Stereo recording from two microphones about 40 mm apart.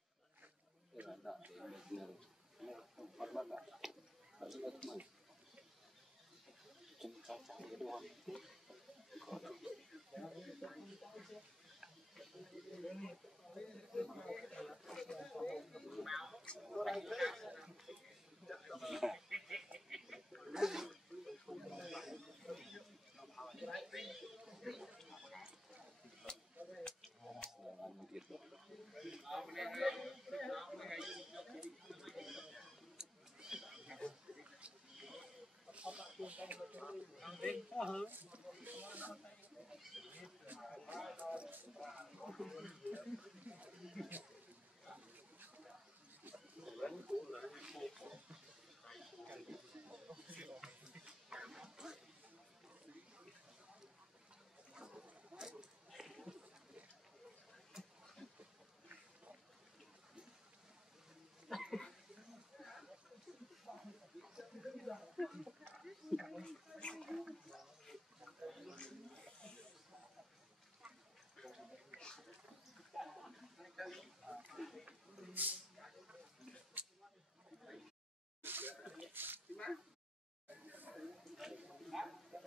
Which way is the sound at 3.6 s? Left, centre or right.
Centre.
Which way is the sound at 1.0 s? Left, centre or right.
Centre.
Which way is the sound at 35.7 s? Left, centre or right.
Right.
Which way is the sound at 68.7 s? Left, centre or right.
Left.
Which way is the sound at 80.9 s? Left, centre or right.
Centre.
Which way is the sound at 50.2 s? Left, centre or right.
Right.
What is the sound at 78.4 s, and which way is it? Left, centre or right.
Snake, right.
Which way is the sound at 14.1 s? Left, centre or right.
Centre.